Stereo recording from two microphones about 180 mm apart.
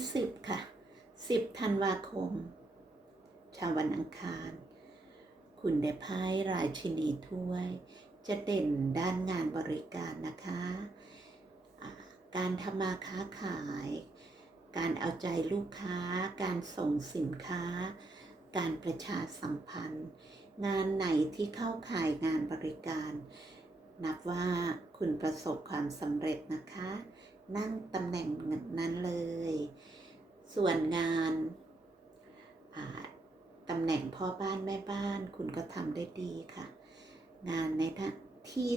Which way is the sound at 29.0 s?
20° right (ahead or behind).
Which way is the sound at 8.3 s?
20° right (ahead or behind).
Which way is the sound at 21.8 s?
70° right (ahead or behind).